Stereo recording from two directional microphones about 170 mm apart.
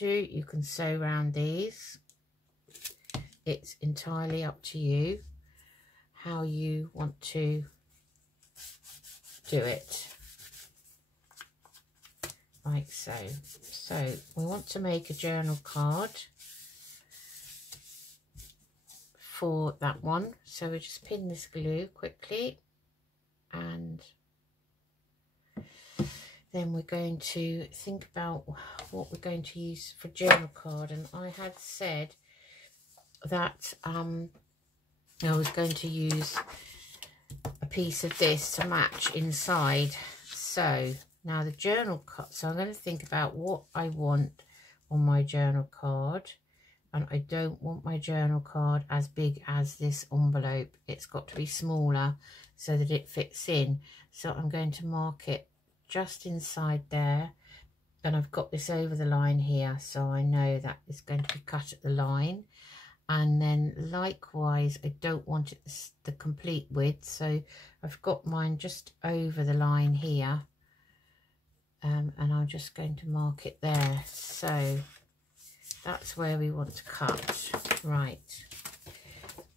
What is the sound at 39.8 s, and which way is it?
Speech, 20° left (ahead or behind).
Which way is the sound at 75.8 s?
20° left (ahead or behind).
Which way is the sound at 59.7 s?
25° left (ahead or behind).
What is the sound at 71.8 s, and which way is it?
Speech, 30° left (ahead or behind).